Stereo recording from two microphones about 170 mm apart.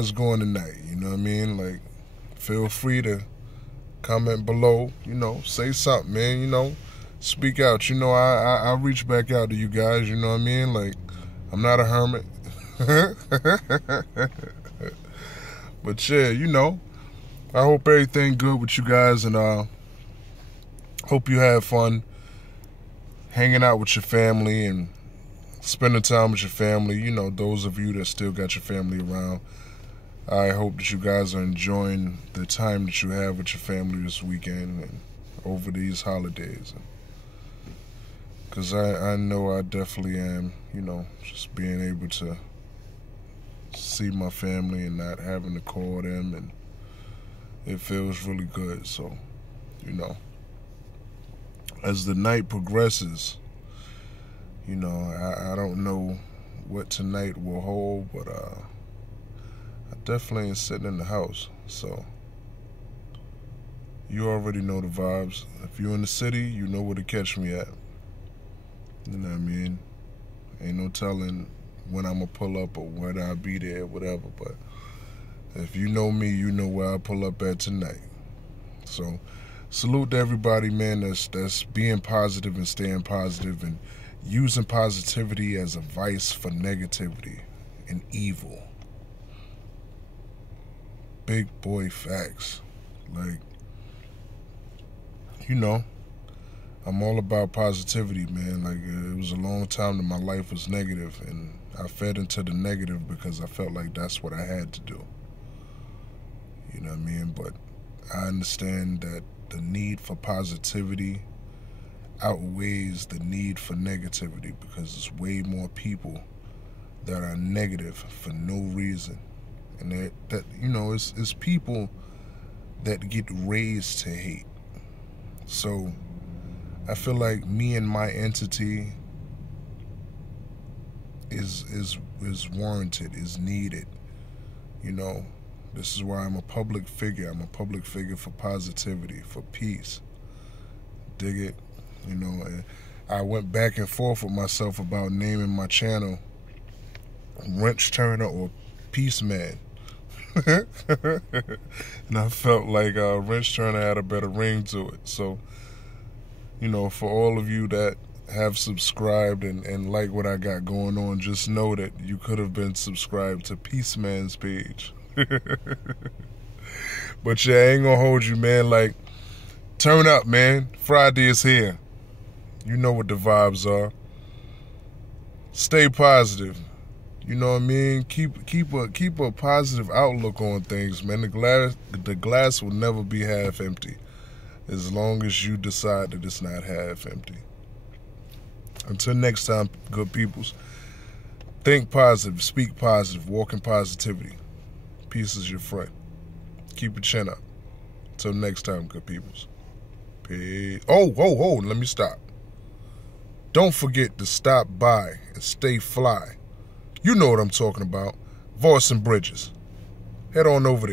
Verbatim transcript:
What's going tonight, you know what I mean? Like, feel free to comment below, you know, say something, man, you know, speak out. You know, I, I, I reach back out to you guys, you know what I mean? Like, I'm not a hermit. But yeah, you know, I hope everything good with you guys, and uh, hope you have fun hanging out with your family and spending time with your family. You know, those of you that still got your family around, I hope that you guys are enjoying the time that you have with your family this weekend and over these holidays. Because I, I know I definitely am, you know, just being able to see my family and not having to call them, and it feels really good. So, you know, as the night progresses, you know, I, I don't know what tonight will hold, but uh, I definitely ain't sitting in the house. So, you already know the vibes. If you're in the city, you know where to catch me at. You know what I mean? Ain't no telling when I'm going to pull up or whether I'll be there, whatever. But if you know me, you know where I pull up at tonight. So, salute to everybody, man, that's, that's being positive and staying positive and using positivity as a vice for negativity and evil. Big boy facts. Like, you know, I'm all about positivity, man. Like, it was a long time that my life was negative, and I fed into the negative because I felt like that's what I had to do. You know what I mean? But I understand that the need for positivity outweighs the need for negativity, because there's way more people that are negative for no reason. And that, that you know, it's, it's people that get raised to hate. So I feel like me and my entity is is is warranted, is needed. You know, this is why I'm a public figure. I'm a public figure for positivity, for peace. Dig it? You know, and I went back and forth with myself about naming my channel Wrench Turner or Peace Man. And I felt like uh, Wrench Turner had a better ring to it. So, you know, for all of you that have subscribed and, and like what I got going on, just know that you could have been subscribed to Peace Man's page. But yeah, I ain't gonna hold you, man. Like, turn up, man. Friday is here. You know what the vibes are. Stay positive. You know what I mean? Keep keep a keep a positive outlook on things, man. The glass the glass will never be half empty, as long as you decide that it's not half empty. Until next time, good peoples. Think positive, speak positive, walk in positivity. Peace is your friend. Keep your chin up. Until next time, good peoples. Peace. Oh, whoa, whoa, let me stop. Don't forget to stop by and stay fly. You know what I'm talking about. Voice and Bridges. Head on over there.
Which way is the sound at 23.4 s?
5° left (ahead or behind).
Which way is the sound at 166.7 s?
5° right (ahead or behind).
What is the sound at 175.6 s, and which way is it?
Speech, 5° left (ahead or behind).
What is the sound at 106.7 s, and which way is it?
Speech, 5° left (ahead or behind).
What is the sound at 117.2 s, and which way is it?
Speech, 5° left (ahead or behind).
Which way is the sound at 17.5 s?
5° left (ahead or behind).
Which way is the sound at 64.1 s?
5° left (ahead or behind).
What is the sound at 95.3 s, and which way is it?
A man's voice, 10° left (ahead or behind).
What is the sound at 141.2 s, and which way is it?
Speech, 5° left (ahead or behind).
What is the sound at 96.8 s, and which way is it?
Speech, 5° left (ahead or behind).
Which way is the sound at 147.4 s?
5° left (ahead or behind).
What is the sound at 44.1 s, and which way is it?
Speech, 5° left (ahead or behind).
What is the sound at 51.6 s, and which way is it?
Speech, 5° left (ahead or behind).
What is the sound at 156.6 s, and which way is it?
Speech, 5° left (ahead or behind).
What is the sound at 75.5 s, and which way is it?
Speech, centre (ahead or behind).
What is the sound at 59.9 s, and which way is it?
Speech, centre (ahead or behind).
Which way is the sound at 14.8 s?
Centre (ahead or behind).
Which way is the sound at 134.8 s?
5° left (ahead or behind).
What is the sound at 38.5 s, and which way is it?
Speech, centre (ahead or behind).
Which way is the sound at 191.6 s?
5° left (ahead or behind).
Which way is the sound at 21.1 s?
Centre (ahead or behind).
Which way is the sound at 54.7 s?
Centre (ahead or behind).